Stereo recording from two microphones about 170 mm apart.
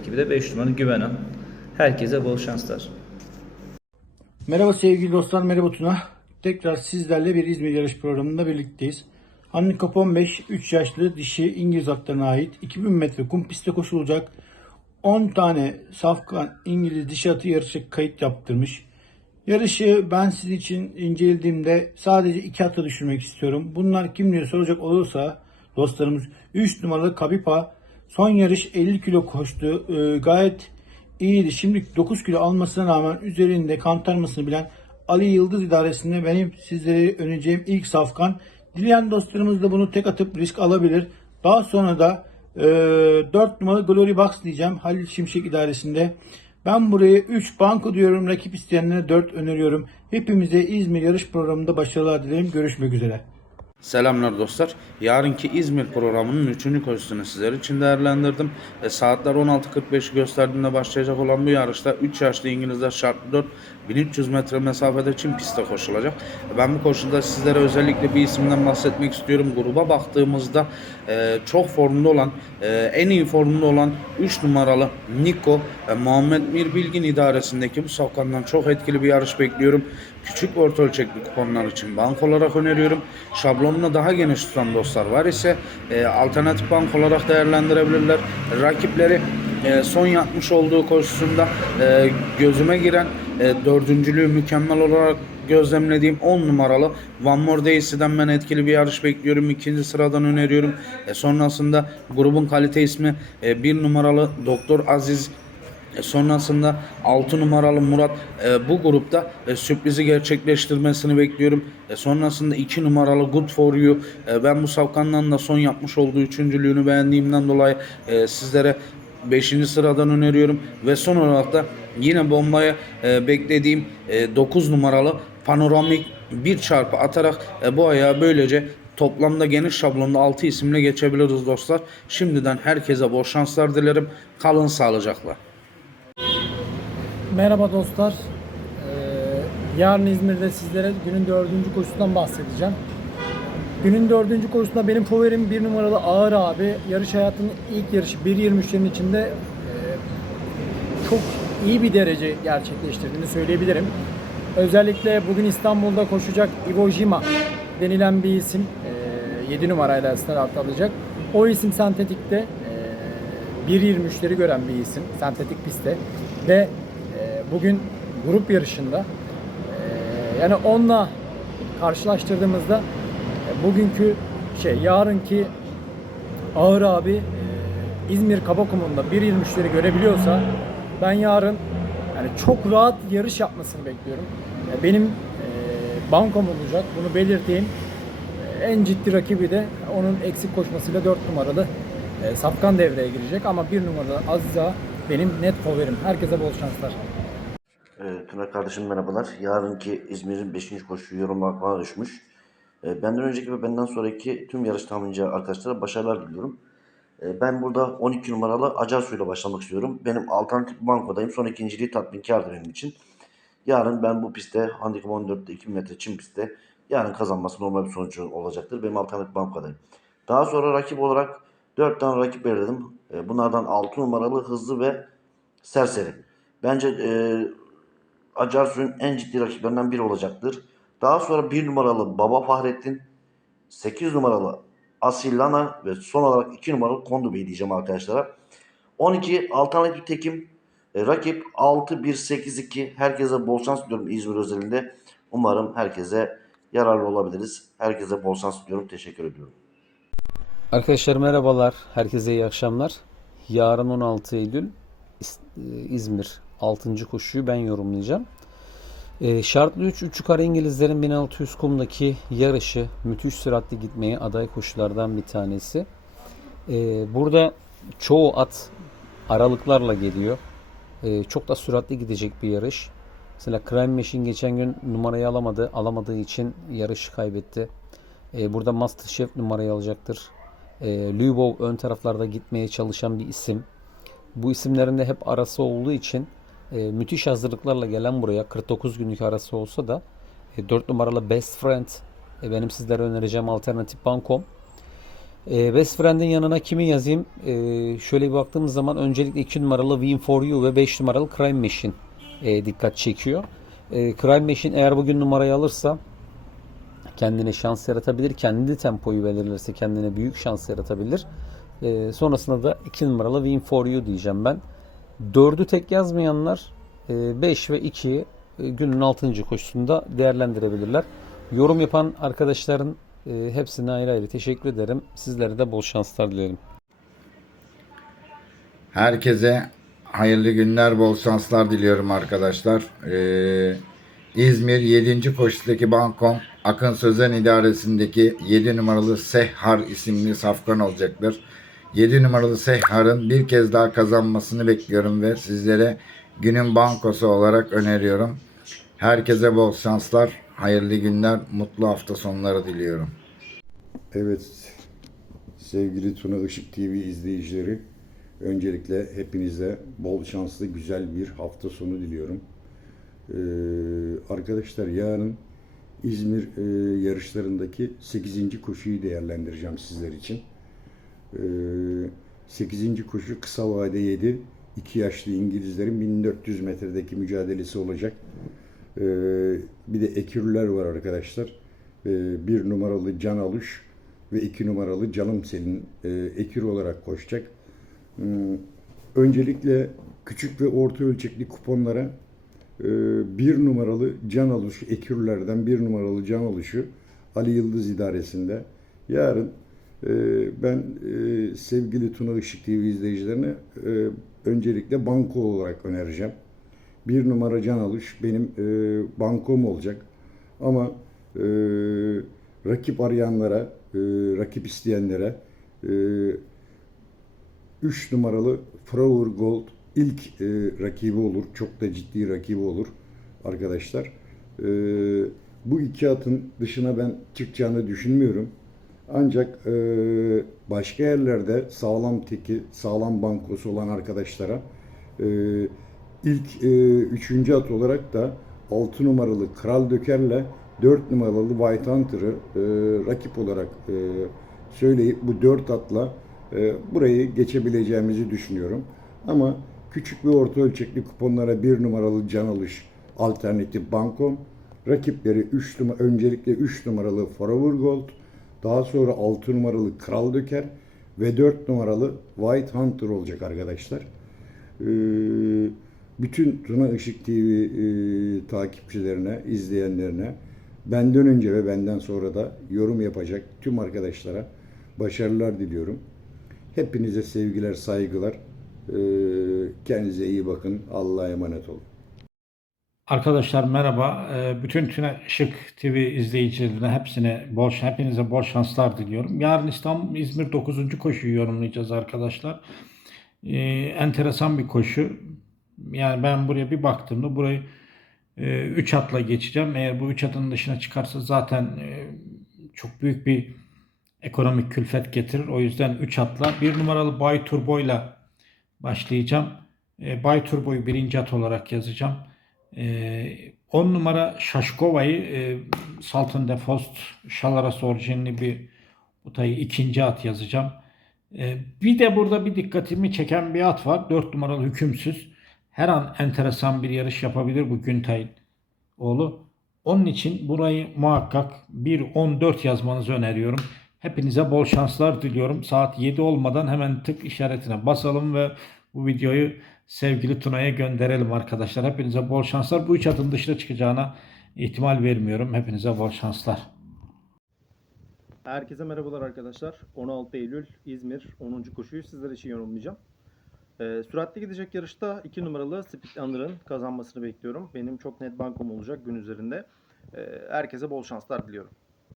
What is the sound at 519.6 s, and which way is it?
Speech, 5° right (ahead or behind).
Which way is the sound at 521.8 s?
5° right (ahead or behind).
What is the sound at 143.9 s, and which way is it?
A man's voice, 15° right (ahead or behind).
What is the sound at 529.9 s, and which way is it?
Speech, centre (ahead or behind).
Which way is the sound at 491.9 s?
5° right (ahead or behind).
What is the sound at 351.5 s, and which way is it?
Speech, 10° right (ahead or behind).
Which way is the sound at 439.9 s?
5° left (ahead or behind).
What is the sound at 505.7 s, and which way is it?
Speech, 5° right (ahead or behind).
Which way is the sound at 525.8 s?
5° right (ahead or behind).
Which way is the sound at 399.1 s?
10° left (ahead or behind).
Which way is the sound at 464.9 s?
5° left (ahead or behind).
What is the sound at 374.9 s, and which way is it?
Speech, centre (ahead or behind).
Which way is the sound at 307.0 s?
20° left (ahead or behind).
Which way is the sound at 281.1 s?
20° left (ahead or behind).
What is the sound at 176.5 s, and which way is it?
Speech, 10° right (ahead or behind).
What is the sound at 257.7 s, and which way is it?
Speech, 20° left (ahead or behind).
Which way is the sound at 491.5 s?
5° right (ahead or behind).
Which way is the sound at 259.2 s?
25° left (ahead or behind).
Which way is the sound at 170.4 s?
10° right (ahead or behind).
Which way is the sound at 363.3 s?
Centre (ahead or behind).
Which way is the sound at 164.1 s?
10° right (ahead or behind).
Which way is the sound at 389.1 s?
5° left (ahead or behind).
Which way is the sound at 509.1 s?
5° right (ahead or behind).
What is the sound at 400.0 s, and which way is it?
Speech, centre (ahead or behind).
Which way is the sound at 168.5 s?
10° right (ahead or behind).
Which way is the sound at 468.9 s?
5° left (ahead or behind).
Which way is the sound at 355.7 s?
5° right (ahead or behind).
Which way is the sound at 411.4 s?
5° left (ahead or behind).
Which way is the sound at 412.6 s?
5° left (ahead or behind).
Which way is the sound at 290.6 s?
40° left (ahead or behind).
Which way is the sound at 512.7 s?
Centre (ahead or behind).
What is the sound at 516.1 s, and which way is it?
Speech, 5° right (ahead or behind).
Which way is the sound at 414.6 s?
5° left (ahead or behind).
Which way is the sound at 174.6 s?
10° right (ahead or behind).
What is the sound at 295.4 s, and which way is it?
Speech, 30° left (ahead or behind).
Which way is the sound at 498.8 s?
10° right (ahead or behind).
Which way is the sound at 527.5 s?
90° left.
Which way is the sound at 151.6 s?
15° right (ahead or behind).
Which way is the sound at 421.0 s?
10° left (ahead or behind).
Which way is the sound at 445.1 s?
5° left (ahead or behind).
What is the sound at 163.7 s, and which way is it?
A man's voice, 10° right (ahead or behind).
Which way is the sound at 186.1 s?
10° right (ahead or behind).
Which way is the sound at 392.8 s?
5° left (ahead or behind).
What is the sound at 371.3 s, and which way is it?
Speech, 5° left (ahead or behind).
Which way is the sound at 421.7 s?
5° left (ahead or behind).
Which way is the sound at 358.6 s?
5° left (ahead or behind).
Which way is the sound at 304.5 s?
30° left (ahead or behind).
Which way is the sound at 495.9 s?
5° right (ahead or behind).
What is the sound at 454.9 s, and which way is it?
Speech, 5° left (ahead or behind).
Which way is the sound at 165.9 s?
10° right (ahead or behind).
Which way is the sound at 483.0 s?
10° right (ahead or behind).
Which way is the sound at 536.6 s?
5° right (ahead or behind).